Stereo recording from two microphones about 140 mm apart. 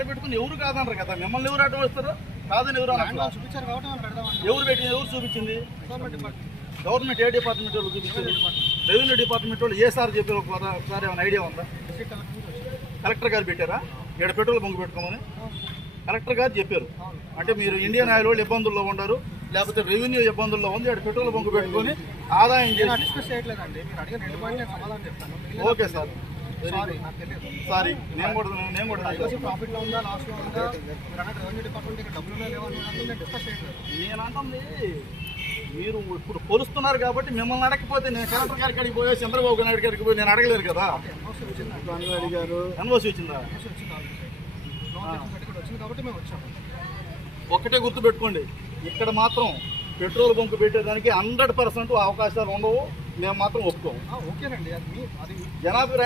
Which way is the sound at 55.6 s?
25° right (ahead or behind).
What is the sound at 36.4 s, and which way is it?
A man's voice, 20° right (ahead or behind).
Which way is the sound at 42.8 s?
20° right (ahead or behind).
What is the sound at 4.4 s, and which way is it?
A man's voice, 15° right (ahead or behind).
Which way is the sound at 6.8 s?
20° right (ahead or behind).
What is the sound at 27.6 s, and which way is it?
A man's voice, 20° right (ahead or behind).